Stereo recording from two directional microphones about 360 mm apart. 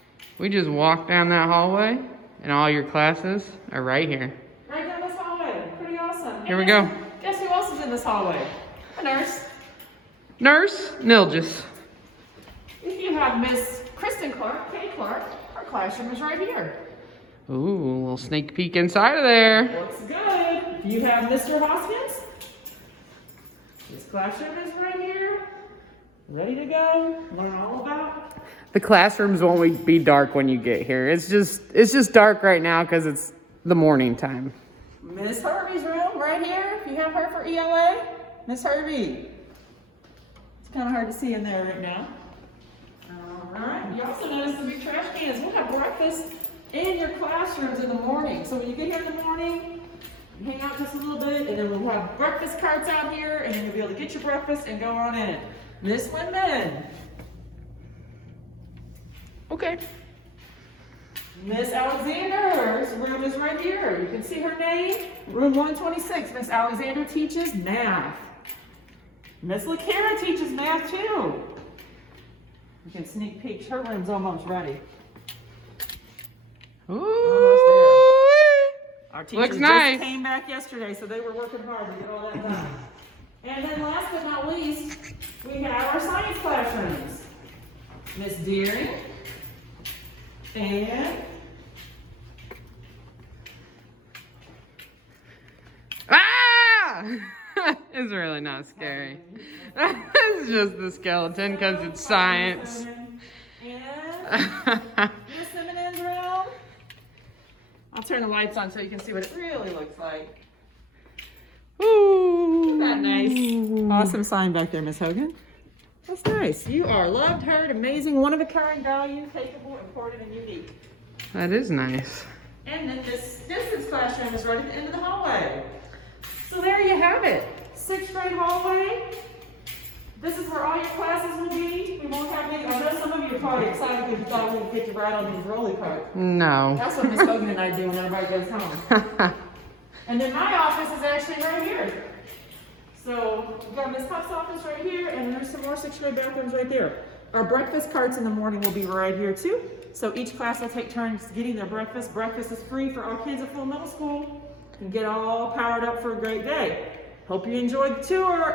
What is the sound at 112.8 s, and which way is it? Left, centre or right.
Speech, centre.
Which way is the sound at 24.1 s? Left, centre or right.
Left.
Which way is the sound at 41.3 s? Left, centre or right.
Centre.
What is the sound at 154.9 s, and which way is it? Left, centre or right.
A man's voice, centre.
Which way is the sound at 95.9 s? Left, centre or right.
Centre.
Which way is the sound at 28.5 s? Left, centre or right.
Centre.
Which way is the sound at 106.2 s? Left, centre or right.
Centre.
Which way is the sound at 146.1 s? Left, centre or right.
Centre.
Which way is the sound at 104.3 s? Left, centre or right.
Centre.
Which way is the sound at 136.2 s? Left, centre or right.
Centre.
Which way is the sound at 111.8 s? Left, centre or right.
Centre.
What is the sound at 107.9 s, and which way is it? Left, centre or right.
Speech, left.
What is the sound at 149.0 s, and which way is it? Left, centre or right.
A man's voice, centre.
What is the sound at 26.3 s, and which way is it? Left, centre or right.
Speech, centre.